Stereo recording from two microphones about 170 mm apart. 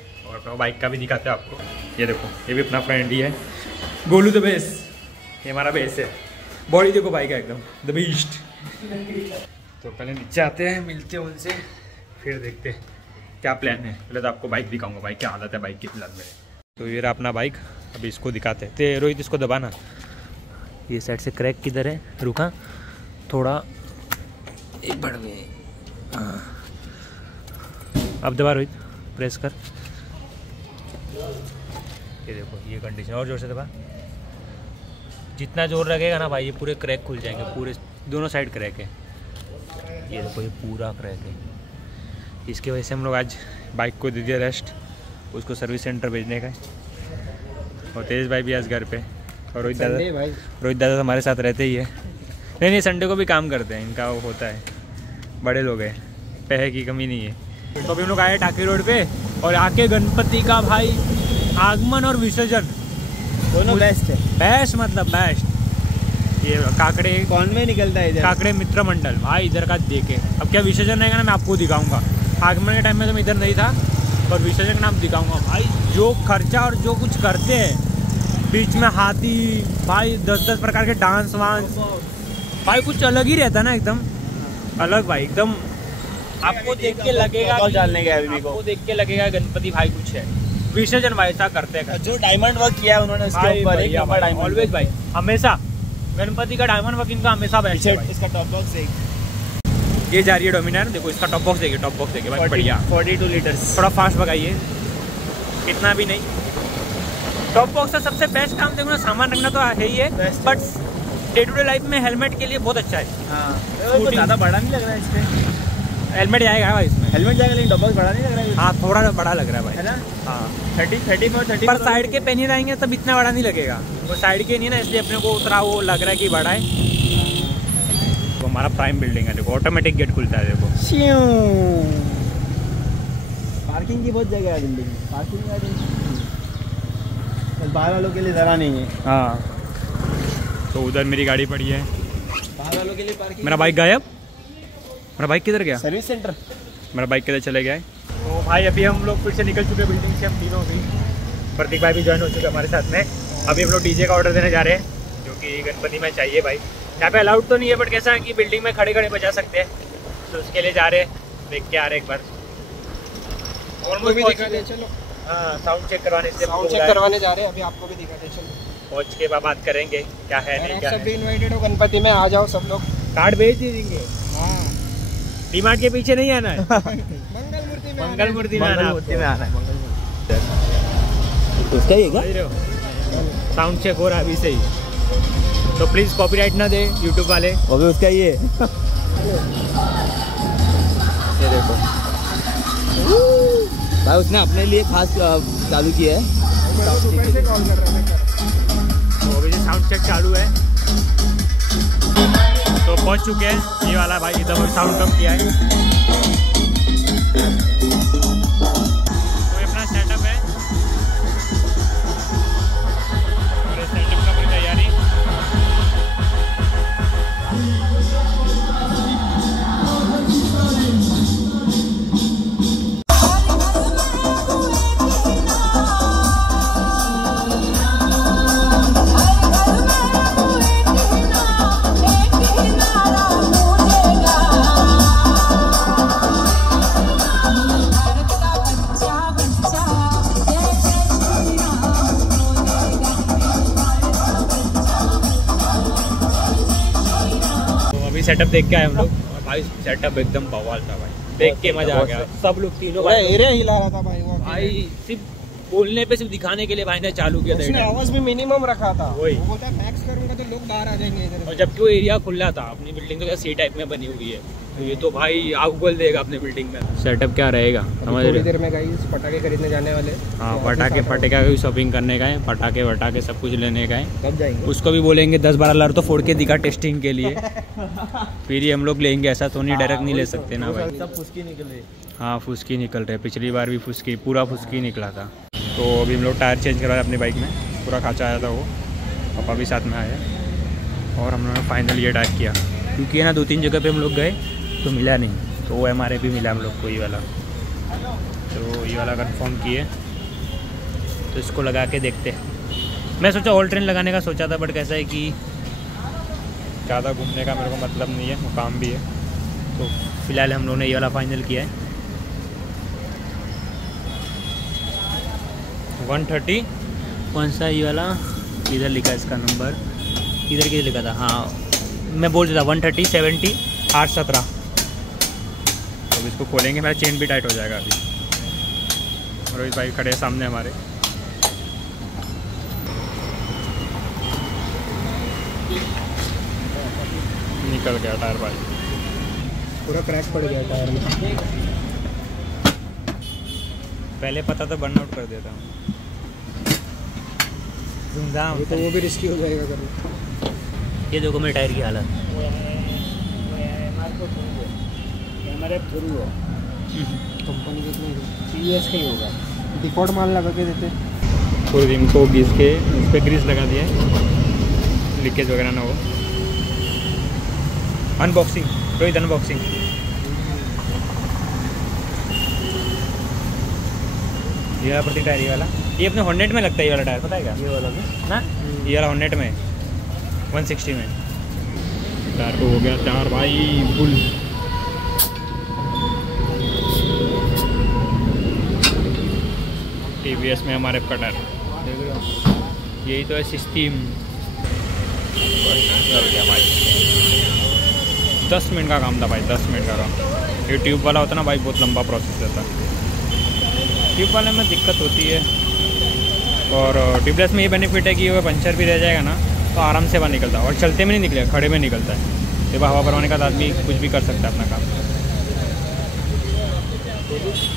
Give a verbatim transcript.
और बाइक का भी दिखाते हैं आपको। ये देखो, ये भी अपना फ्रेंड ही है, गोलू द बेस। ये हमारा बेस है। बॉडी देखो बाइक का एकदम द बीस्ट। तो पहले नीचे आते हैं, मिलते हैं उनसे, फिर देखते हैं क्या प्लान है। पहले तो आपको बाइक दिखाऊंगा, बाइक क्या हालत है बाइक की फिलहाल में। तो ये रहा अपना बाइक, अभी इसको दिखाते हैं। तो रोहित इसको दबाना, ये साइड से क्रैक किधर है, रुका थोड़ा एक बढ़ गए। हाँ अब दबा रोहित, प्रेस कर। ये देखो ये कंडीशन, और जोर से दबा। जितना जोर लगेगा ना भाई ये पूरे क्रैक खुल जाएंगे, पूरे दोनों साइड क्रैक है। ये देखो ये पूरा क्रैक है। इसकी वजह से हम लोग आज बाइक को दे दिया रेस्ट, उसको सर्विस सेंटर भेजने का। और तेज भाई भी आज घर पे, और रोहित दादा रोहित दादा हमारे साथ रहते ही है। नहीं नहीं संडे को भी काम करते हैं, इनका वो होता है, बड़े लोग हैं, पैसे की कमी नहीं है। तो अभी हम लोग आए टाकी रोड पे, और आके गणपति का भाई आगमन और विसर्जन दोनों बेस्ट है। बेस्ट मतलब बेस्ट। ये काकड़े कौन में निकलता है इधर, काकड़े मित्र मंडल भाई इधर का देखे। अब क्या विसर्जन रहेगा ना मैं आपको दिखाऊंगा। आगमन के टाइम में तो मैं इधर नहीं था, पर विसर्जन का नाम दिखाऊंगा भाई। जो खर्चा और जो कुछ करते हैं, बीच में हाथी भाई, दस दस प्रकार के डांस वांस भाई, कुछ अलग ही रहता ना, एकदम अलग भाई। एकदम आपको देख के लगेगा, आपको देख के लगेगा गणपति भाई कुछ है। विसर्जन भाई ऐसा करते हैं, जो डायमंड वर्क किया है उन्होंने उसके ऊपर एक नंबर डायमंड। ऑलवेज भाई, हमेशा गणपति का डायमंड वर्क इनका हमेशा बेस्ट है। इसका टॉप बॉक्स देख, ये जा रही है डोमिनार, देखो इसका टॉप बॉक्स देखिए, टॉप बॉक्स देखिए भाई बढ़िया। बयालीस लीटर्स, थोड़ा फास्ट भगाइए, इतना भी नहीं। टॉप बॉक्स का सबसे बेस्ट काम देखो ना, सामान रखना तो है ही है, but day to day life में हेलमेट के लिए बहुत अच्छा है। हाँ ज़्यादा बड़ा नहीं लग रहा है इसमें, हेलमेट जाएगा भाई इसमें, हेलमेट जाएगा लेकिन डबल बड़ा नहीं लग रहा है। हाँ थोड़ा बड़ा लग रहा है भाई, है ना। हाँ थर्टी थर्टी फोर थर्टी पर साइड के पहने रहेंगे तब इतना बड़ा नहीं लगेगा, वो साइड के नहीं ना, इसलिए अपने को उतना वो लग रहा है कि बड़ा है। तो हमारा प्राइम बिल्डिंग है, देखो ऑटोमेटिक गेट खुलता है, देखो पार्किंग की बहुत जगह है बिल्डिंग में, पार्किंग बाहर वालों के लिए ज़रा नहीं है। हाँ तो उधर मेरी गाड़ी पड़ी है, बाहर वालों के लिए पार्किंग। मेरा बाइक गायब, मेरा बाइक किधर गया, सर्विस सेंटर, मेरा बाइक किधर चले गया है। तो भाई अभी हम लोग फिर से निकल चुके हैं बिल्डिंग से, हम तीनों भी। प्रतीक भाई भी ज्वाइन हो चुके हमारे साथ में। अभी हम लोग डीजे का ऑर्डर देने जा रहे हैं, जो कि गणपति में चाहिए भाई। यहाँ पे अलाउड तो नहीं है, बट कैसा है कि बिल्डिंग में खड़े खड़े बजा सकते हैं, तो उसके लिए जा रहे हैं, देख के आ रहे एक बार। और भी दिखा दे, चलो। हाँ साउंड चेक करवाने से साउंड चेक करवाने जा रहे हैं, अभी आपको भी दिखा दे, चलो। पहुँच के बाद बात करेंगे क्या है नहीं क्या है। सब भी इन्वाइटेड हो गणपति में, आ जाओ सब लोग, कार्ड भेज देंगे। हाँ डीमार्ट के पीछे नहीं आना है, मंगल मूर्ति में मंगल मूर्ति में आना है, मूर्ति में आना है, मंगल मूर्ति। इसका ही है क्या? साउंड चेक हो रहा है अभी से ही, तो प्लीज कॉपीराइट ना दे यूट्यूब वाले। अभी उसका ही है, ये देखो भाई उसने अपने लिए खास चालू किया है। तो अभी साउंड चेक चालू है, तो पहुंच चुके हैं। ये वाला भाई इधर साउंड कम किया है, तो ये अपना सेटअप है, और सेटअप का पूरी तैयारी। सेटअप देख के आए हम लोग भाई, सेटअप एकदम बवाल था भाई, देख के मजा आ गया। सब लोग तीनों भाई एरिया हिला रहा था भाई वो भाई, सिर्फ बोलने पे सिर्फ दिखाने के लिए भाई ने चालू किया था। आवाज भी मिनिमम रखा था, वही वो बोलता है मैक्स करूंगा तो लोग बाहर आ जाएंगे इधर। और जबकि वो एरिया खुला था, अपनी बिल्डिंग तो सी टाइप में बनी हुई है, ये तो भाई आग बोल देगा अपने बिल्डिंग में। सेटअप क्या रहेगा समझ रहे, देर में गाइस पटाखे खरीदने जाने वाले। हाँ पटाखे पटाखे का भी शॉपिंग करने का है, पटाखे वटाखे सब कुछ लेने का है। कब जाएंगे उसको भी बोलेंगे दस बारह लाख तो फोड़ के दिखा टेस्टिंग के लिए, फिर ही हम लोग लेंगे। ऐसा तो नहीं डायरेक्ट नहीं ले सकते ना भाई, सब फुसकी निकल रही। हाँ फुसकी निकल रहे, पिछली बार भी फुसकी पूरा फुसकी निकला था। तो अभी हम लोग टायर चेंज करवाए अपनी बाइक में, पूरा खाचा आया था वो, पापा भी साथ में आया और हम लोगों ने फाइनल ये टायर किया, क्योंकि ना दो तीन जगह पे हम लोग गए तो मिला नहीं, तो वो एम आर ए भी मिला हम लोग को ये वाला, तो ये वाला कंफर्म किए, तो इसको लगा के देखते हैं। मैं सोचा ऑल ट्रेन लगाने का सोचा था, बट कैसा है कि ज़्यादा घूमने का मेरे को मतलब नहीं है, वो काम भी है, तो फिलहाल हम लोगों ने ये वाला फाइनल किया है। वन थर्टी कौन सा ये वाला, इधर लिखा है इसका नंबर, इधर किधर लिखा था, हाँ मैं बोल देता वन थर्टी सेवेंटी आठ सत्रह। तो इसको खोलेंगे, मेरा चेन भी टाइट हो जाएगा अभी। रोहित भाई खड़े सामने हमारे, निकल गया टायर भाई, पूरा क्रैक पड़ गया टायर में। पहले पता तो बर्न आउट कर देता हूँ, तो वो भी रिस्की हो जाएगा करना। ये देखो मेरे टायर की हालत, कंपनी के एस का ही होगा, डिफॉल्ट माल लगा के देते। पूरे दिन को घिस के इस पर ग्रीस लगा दिया है, लीकेज वगैरह ना हो। अनबॉक्सिंग रोहित, अनबॉक्सिंग ये वाला प्रति टायर, ये वाला ये अपने हॉर्नेट में लगता है, ये वाला टायर पता है क्या, ये वाला ना, ये वाला हॉर्नेट में वन सिक्सटी में टायर को हो गया चार भाई फुल। टीवीएस में हमारे का टायर देख रहे हो, यही तो है सिस्टम। चल गया भाई, दस मिनट का काम था भाई, दस मिनट का काम। ये ट्यूब वाला होता ना भाई, बहुत लंबा प्रोसेस रहता है, ट्यूब वाले में दिक्कत होती है। और ट्यूबलेस में ये बेनिफिट है कि अगर पंचर भी रह जाएगा ना तो आराम से बाहर निकलता है, और चलते में नहीं निकलेगा, खड़े में निकलता है। जब हवा भरवाने का आदमी कुछ भी कर सकता है अपना काम।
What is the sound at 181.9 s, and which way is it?
Speech, 50° left (ahead or behind).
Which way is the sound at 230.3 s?
30° left (ahead or behind).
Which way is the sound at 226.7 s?
5° left (ahead or behind).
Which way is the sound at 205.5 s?
75° left (ahead or behind).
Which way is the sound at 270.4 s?
15° left (ahead or behind).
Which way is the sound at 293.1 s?
20° left (ahead or behind).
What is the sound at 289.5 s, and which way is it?
Speech, 5° left (ahead or behind).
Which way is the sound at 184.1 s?
15° left (ahead or behind).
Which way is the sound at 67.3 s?
70° left (ahead or behind).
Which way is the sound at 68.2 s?
25° left (ahead or behind).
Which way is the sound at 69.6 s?
30° left (ahead or behind).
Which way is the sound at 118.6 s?
15° left (ahead or behind).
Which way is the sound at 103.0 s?
65° left (ahead or behind).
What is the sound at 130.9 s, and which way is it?
Speech, 90° left.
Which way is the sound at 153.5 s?
Centre (ahead or behind).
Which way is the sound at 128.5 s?
5° left (ahead or behind).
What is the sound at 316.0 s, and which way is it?
Speech, centre (ahead or behind).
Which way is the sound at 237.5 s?
30° left (ahead or behind).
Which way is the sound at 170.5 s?
60° left (ahead or behind).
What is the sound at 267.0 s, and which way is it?
Speech, 25° left (ahead or behind).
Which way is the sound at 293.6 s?
Centre (ahead or behind).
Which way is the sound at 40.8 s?
Centre (ahead or behind).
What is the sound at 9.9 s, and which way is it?
A man's voice, centre (ahead or behind).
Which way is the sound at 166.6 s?
35° left (ahead or behind).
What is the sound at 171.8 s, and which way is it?
Speech, 30° left (ahead or behind).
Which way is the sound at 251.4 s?
Centre (ahead or behind).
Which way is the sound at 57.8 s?
15° left (ahead or behind).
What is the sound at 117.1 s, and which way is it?
Speech, 90° left.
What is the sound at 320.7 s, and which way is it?
Speech, centre (ahead or behind).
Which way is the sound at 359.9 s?
20° left (ahead or behind).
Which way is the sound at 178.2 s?
10° right (ahead or behind).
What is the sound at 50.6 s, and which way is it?
Speech, 5° right (ahead or behind).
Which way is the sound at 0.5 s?
Centre (ahead or behind).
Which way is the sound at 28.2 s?
10° left (ahead or behind).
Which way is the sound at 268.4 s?
45° left (ahead or behind).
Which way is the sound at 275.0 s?
60° left (ahead or behind).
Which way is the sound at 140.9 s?
5° right (ahead or behind).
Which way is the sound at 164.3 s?
75° left (ahead or behind).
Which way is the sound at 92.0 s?
55° left (ahead or behind).